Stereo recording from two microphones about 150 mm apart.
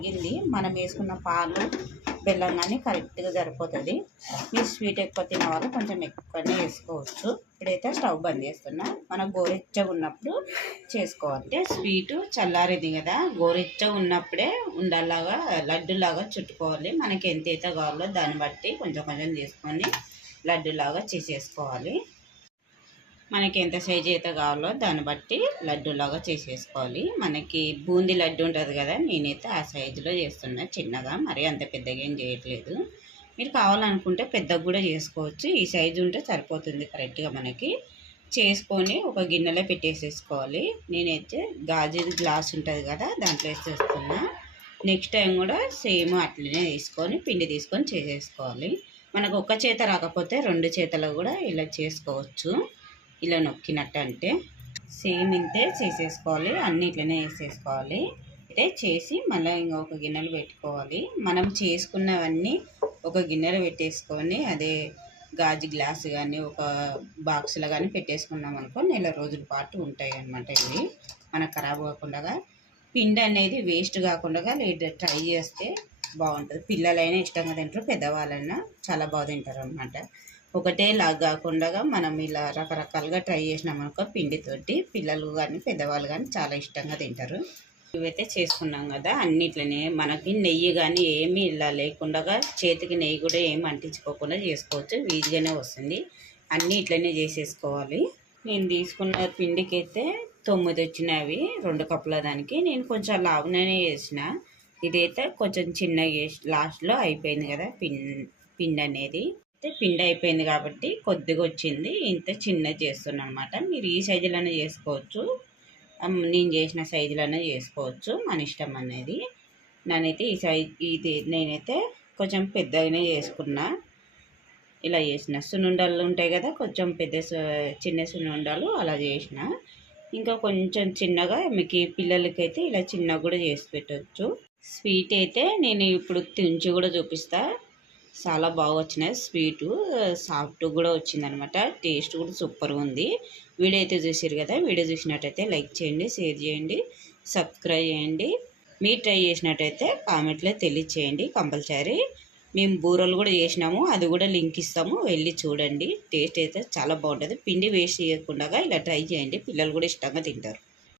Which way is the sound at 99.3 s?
60° right (ahead or behind).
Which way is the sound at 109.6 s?
45° right (ahead or behind).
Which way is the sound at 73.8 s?
75° right (ahead or behind).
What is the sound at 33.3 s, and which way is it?
A woman's voice, 55° right (ahead or behind).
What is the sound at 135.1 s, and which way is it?
Speech, 35° right (ahead or behind).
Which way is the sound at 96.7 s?
70° right (ahead or behind).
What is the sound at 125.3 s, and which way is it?
Speech, 50° right (ahead or behind).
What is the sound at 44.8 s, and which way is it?
Speech, 55° right (ahead or behind).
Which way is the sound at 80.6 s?
60° right (ahead or behind).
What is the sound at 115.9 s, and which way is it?
Speech, 35° right (ahead or behind).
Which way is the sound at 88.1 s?
60° right (ahead or behind).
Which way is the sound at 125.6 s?
40° right (ahead or behind).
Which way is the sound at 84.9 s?
70° right (ahead or behind).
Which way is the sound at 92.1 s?
55° right (ahead or behind).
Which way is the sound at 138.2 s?
50° right (ahead or behind).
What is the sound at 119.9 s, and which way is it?
Speech, 35° right (ahead or behind).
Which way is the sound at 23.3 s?
55° right (ahead or behind).